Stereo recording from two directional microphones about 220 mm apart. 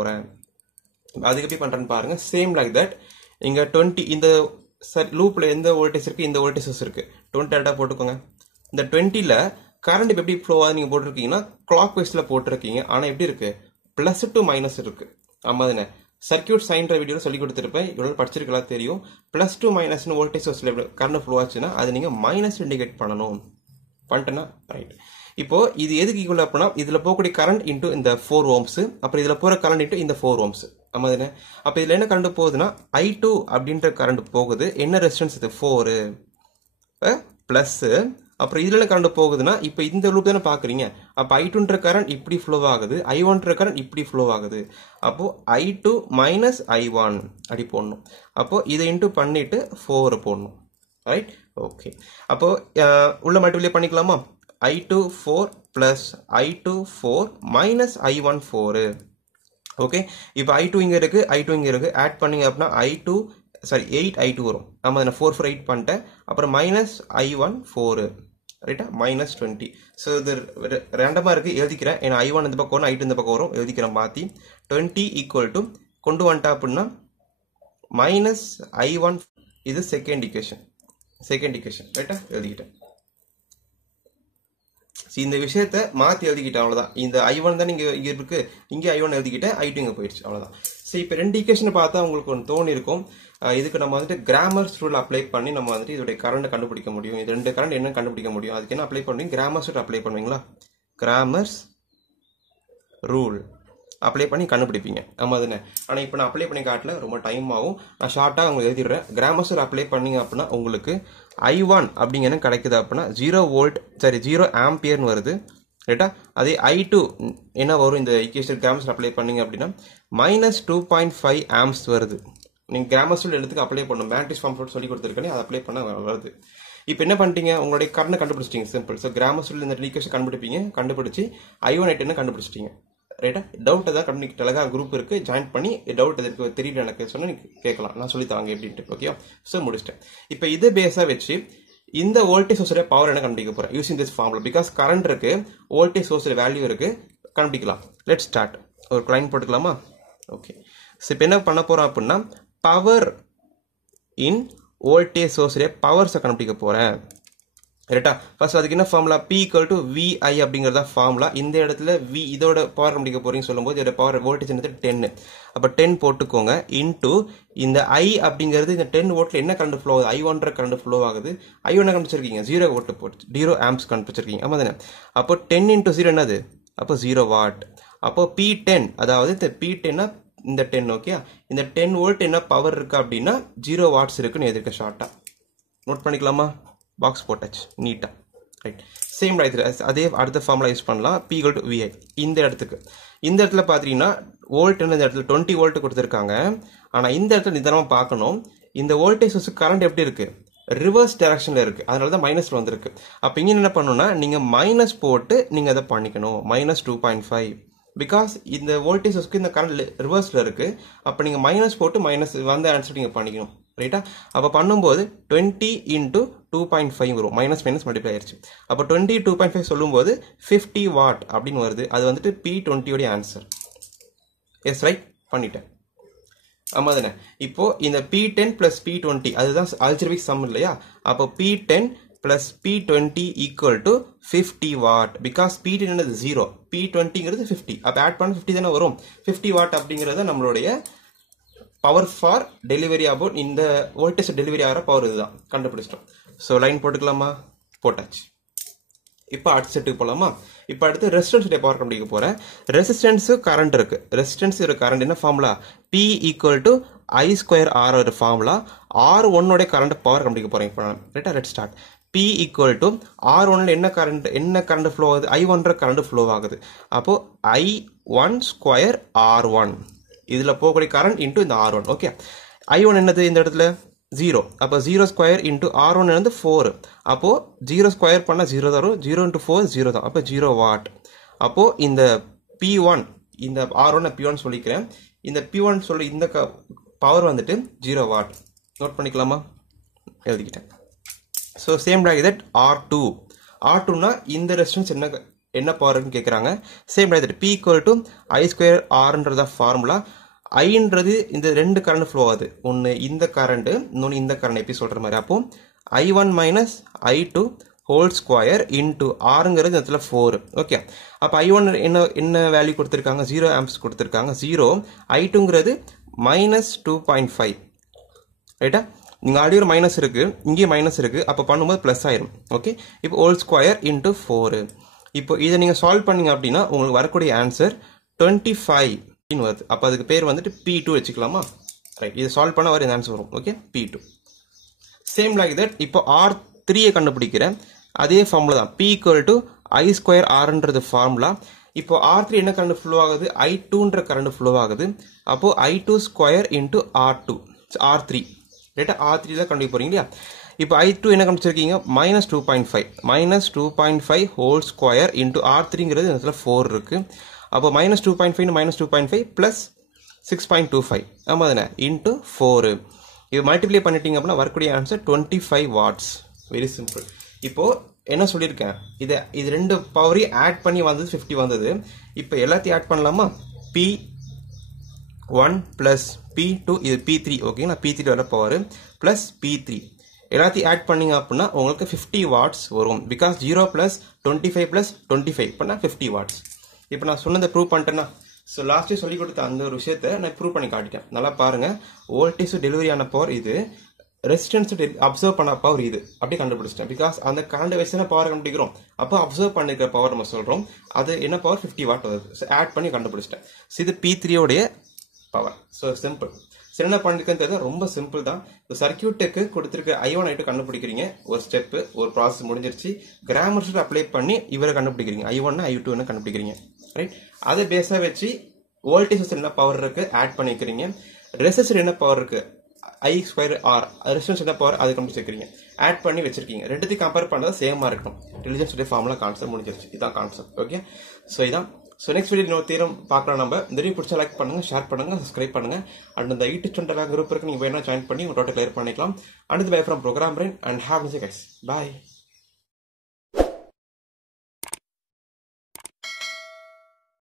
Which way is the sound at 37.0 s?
45° right (ahead or behind).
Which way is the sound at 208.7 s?
45° right (ahead or behind).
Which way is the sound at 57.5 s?
50° right (ahead or behind).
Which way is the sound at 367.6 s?
40° right (ahead or behind).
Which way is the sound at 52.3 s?
50° right (ahead or behind).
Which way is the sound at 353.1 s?
50° right (ahead or behind).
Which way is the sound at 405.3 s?
40° right (ahead or behind).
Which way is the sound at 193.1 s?
45° right (ahead or behind).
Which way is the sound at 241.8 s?
45° right (ahead or behind).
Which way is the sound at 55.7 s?
50° right (ahead or behind).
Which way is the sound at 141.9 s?
45° right (ahead or behind).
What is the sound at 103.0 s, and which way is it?
Speech, 50° right (ahead or behind).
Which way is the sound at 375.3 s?
45° right (ahead or behind).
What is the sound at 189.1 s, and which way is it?
Speech, 45° right (ahead or behind).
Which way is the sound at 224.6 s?
45° right (ahead or behind).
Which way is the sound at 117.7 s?
45° right (ahead or behind).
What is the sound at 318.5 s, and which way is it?
Speech, 45° right (ahead or behind).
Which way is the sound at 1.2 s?
40° right (ahead or behind).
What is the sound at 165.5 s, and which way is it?
Speech, 50° right (ahead or behind).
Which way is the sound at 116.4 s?
50° right (ahead or behind).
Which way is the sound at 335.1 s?
45° right (ahead or behind).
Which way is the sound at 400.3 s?
45° right (ahead or behind).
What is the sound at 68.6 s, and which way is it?
Speech, 50° right (ahead or behind).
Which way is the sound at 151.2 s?
50° right (ahead or behind).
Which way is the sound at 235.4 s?
45° right (ahead or behind).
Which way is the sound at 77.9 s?
45° right (ahead or behind).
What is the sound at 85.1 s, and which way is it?
Speech, 45° right (ahead or behind).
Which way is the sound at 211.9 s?
40° right (ahead or behind).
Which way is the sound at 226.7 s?
40° right (ahead or behind).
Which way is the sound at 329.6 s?
45° right (ahead or behind).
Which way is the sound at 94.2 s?
40° right (ahead or behind).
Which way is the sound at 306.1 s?
45° right (ahead or behind).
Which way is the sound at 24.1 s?
40° right (ahead or behind).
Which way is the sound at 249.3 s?
40° right (ahead or behind).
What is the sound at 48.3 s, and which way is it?
Speech, 50° right (ahead or behind).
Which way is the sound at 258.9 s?
50° right (ahead or behind).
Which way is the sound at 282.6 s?
50° right (ahead or behind).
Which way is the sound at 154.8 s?
50° right (ahead or behind).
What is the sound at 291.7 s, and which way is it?
Speech, 45° right (ahead or behind).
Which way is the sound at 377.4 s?
45° right (ahead or behind).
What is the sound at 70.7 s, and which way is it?
Speech, 45° right (ahead or behind).